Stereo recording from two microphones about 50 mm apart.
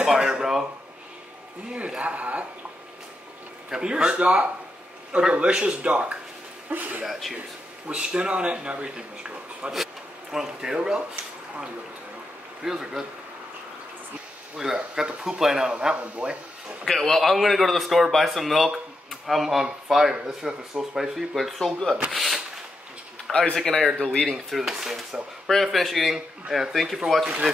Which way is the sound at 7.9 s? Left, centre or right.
Centre.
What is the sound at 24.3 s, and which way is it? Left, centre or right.
A man's voice, centre.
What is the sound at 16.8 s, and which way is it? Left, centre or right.
A man's voice, centre.